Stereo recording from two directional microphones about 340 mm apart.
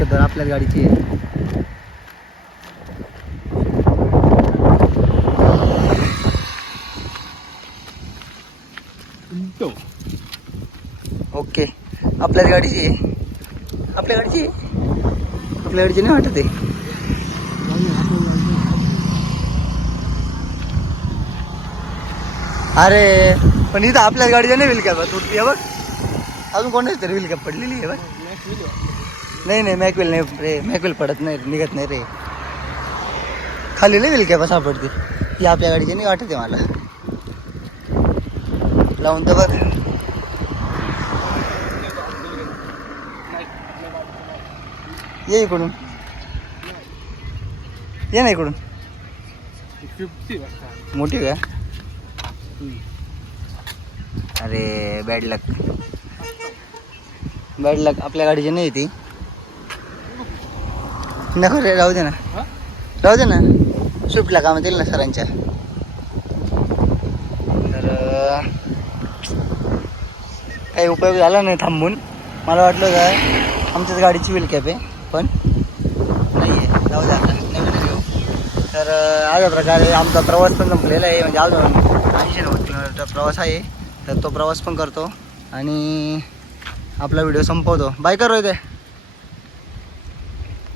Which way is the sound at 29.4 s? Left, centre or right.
Centre.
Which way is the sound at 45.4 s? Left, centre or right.
Centre.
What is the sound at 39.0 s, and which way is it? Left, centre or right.
Speech, centre.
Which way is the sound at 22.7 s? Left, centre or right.
Centre.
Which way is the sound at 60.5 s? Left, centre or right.
Centre.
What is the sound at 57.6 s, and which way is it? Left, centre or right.
Speech, centre.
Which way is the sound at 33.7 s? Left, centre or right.
Centre.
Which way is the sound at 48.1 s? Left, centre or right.
Centre.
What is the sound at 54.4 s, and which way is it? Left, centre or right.
Speech, centre.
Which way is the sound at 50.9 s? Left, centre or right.
Centre.